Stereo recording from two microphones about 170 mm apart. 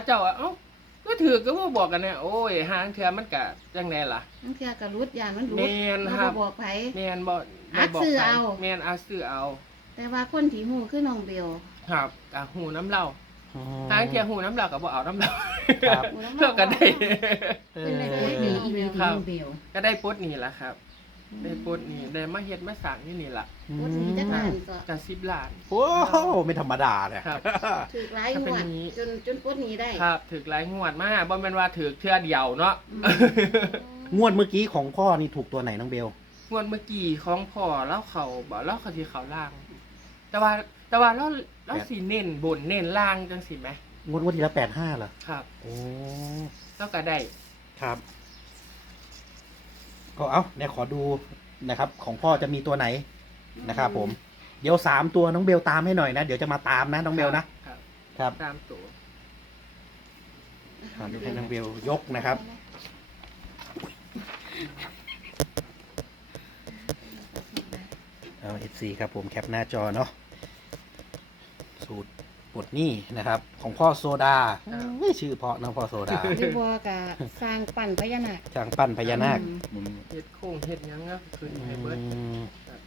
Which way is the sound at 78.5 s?
10° right (ahead or behind).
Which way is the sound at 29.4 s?
65° right (ahead or behind).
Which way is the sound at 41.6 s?
20° right (ahead or behind).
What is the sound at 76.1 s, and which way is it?
Speech, 20° right (ahead or behind).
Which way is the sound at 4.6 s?
65° right (ahead or behind).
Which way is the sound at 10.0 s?
70° right (ahead or behind).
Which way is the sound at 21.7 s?
15° right (ahead or behind).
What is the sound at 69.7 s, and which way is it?
Speech, 5° left (ahead or behind).